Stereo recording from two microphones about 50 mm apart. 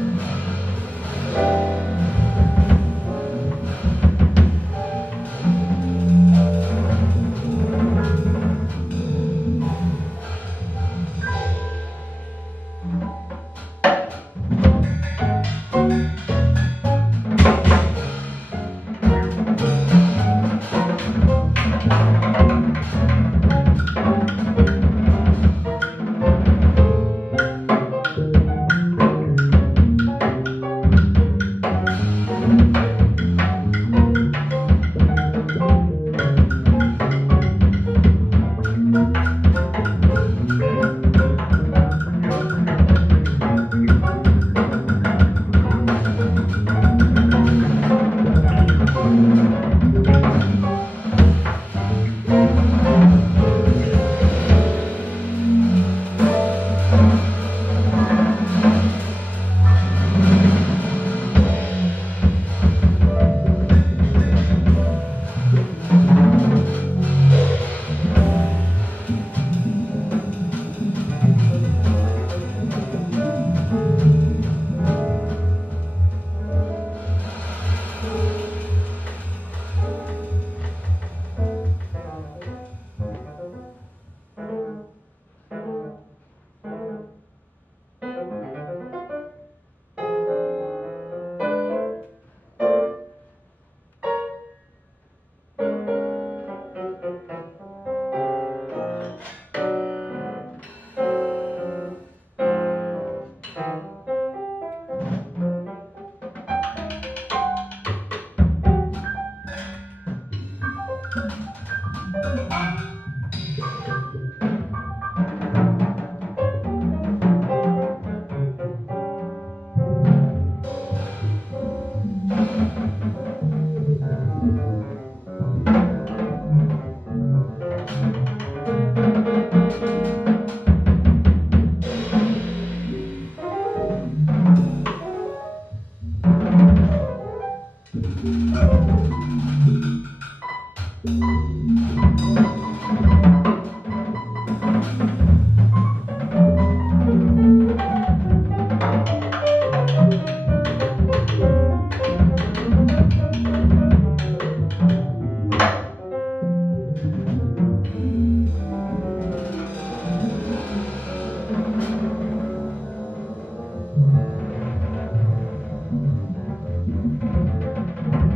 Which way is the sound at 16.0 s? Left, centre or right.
Right.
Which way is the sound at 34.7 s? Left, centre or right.
Left.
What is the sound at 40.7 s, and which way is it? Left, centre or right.
Music, left.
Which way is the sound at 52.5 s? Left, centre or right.
Left.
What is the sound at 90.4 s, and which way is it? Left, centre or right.
Music, centre.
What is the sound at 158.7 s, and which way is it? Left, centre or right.
Music, left.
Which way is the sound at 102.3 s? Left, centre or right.
Right.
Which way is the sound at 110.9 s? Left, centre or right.
Left.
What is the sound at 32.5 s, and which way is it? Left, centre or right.
Music, left.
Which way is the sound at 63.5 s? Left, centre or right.
Left.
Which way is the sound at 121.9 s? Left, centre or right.
Left.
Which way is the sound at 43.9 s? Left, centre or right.
Left.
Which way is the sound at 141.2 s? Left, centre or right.
Left.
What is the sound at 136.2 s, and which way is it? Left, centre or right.
Music, left.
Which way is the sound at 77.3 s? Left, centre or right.
Left.